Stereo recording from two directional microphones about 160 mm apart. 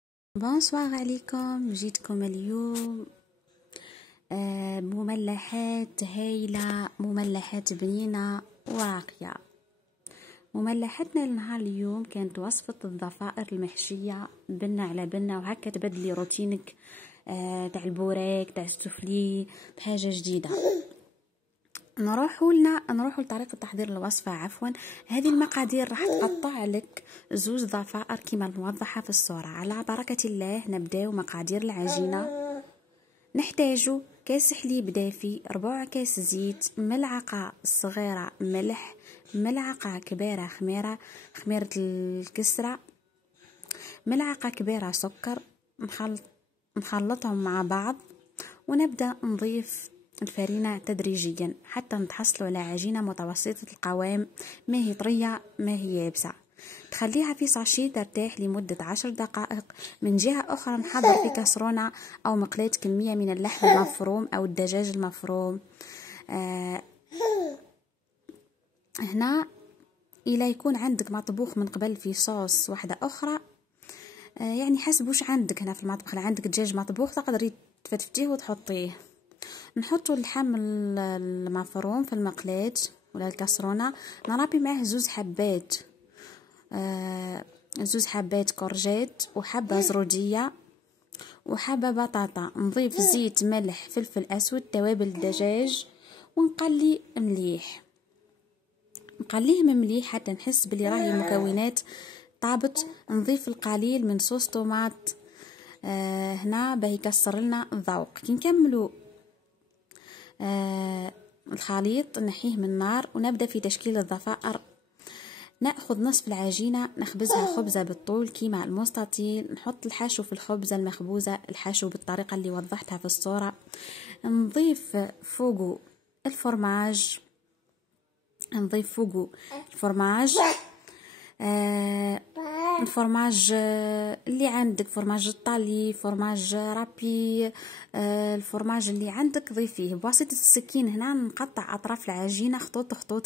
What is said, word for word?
بونسوار عليكم. جيتكم اليوم مملحات هايلة، مملحات بنينة وراقية. مملحتنا لنهار اليوم كانت وصفة الضفائر المحشية بنة على بنة، وهكا تبدلي روتينك تاع البوراك تاع السوفلي بحاجة جديدة. نروحوا لنا نروحوا لطريقه تحضير الوصفه. عفوا هذه المقادير راح تقطع لك زوج ضفائر كما موضحه في الصوره. على بركه الله نبداو مقادير العجينه. نحتاجو كاس حليب دافي، ربع كاس زيت، ملعقه صغيره ملح، ملعقه كبيره خميره خميره الكسره، ملعقه كبيره سكر، نخلط نخلطهم مع بعض، ونبدا نضيف الفرينة تدريجيا حتى نتحصلوا على عجينة متوسطة القوام، ما هي طرية ما هي يابسة. تخليها في ساشي ترتاح لمدة عشر دقائق. من جهة أخرى نحضر في كسرونة أو مقلاة كمية من اللحم المفروم أو الدجاج المفروم. آه هنا إلا يكون عندك مطبوخ من قبل في صوص واحدة أخرى، آه يعني حسب واش عندك هنا في المطبخ. اللي عندك دجاج مطبوخ تقدري تفتفتيه وتحطيه. نحطوا اللحم المفروم في المقلاة ولا الكسرونه، نربي معاه زوز حبات آه زوز حبات كورجيت وحبه زروديه وحبه بطاطا. نضيف زيت ملح فلفل اسود توابل الدجاج ونقلي مليح. نقليه مليح حتى نحس بلي راهي المكونات طابت. نضيف القليل من صوص طوماط آه هنا باه يكسر لنا الذوق. كي نكملوا آه الخليط نحيه من النار ونبدأ في تشكيل الضفائر. نأخذ نصف العجينة نخبزها خبزة بالطول كيما المستطيل. نحط الحشو في الخبزة المخبوزة، الحشو بالطريقة اللي وضحتها في الصورة. نضيف فوقه الفرماج نضيف فوقه الفرماج آه الفرماج اللي عندك، فرماج الطالي، فرماج رابي، الفرماج اللي عندك ضيفيه. بواسطة السكين هنا نقطع أطراف العجينة خطوط خطوط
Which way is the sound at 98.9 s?
35° left (ahead or behind).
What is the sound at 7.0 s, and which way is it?
Speech, 25° left (ahead or behind).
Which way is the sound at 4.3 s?
20° left (ahead or behind).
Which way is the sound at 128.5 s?
30° left (ahead or behind).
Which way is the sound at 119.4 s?
30° left (ahead or behind).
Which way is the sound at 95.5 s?
30° left (ahead or behind).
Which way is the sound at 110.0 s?
30° left (ahead or behind).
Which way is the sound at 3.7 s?
30° left (ahead or behind).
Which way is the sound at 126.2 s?
25° left (ahead or behind).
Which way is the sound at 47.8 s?
15° left (ahead or behind).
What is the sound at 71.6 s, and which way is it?
Speech, 20° left (ahead or behind).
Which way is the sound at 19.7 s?
40° left (ahead or behind).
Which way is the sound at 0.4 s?
20° left (ahead or behind).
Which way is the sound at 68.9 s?
20° left (ahead or behind).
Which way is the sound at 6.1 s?
55° left (ahead or behind).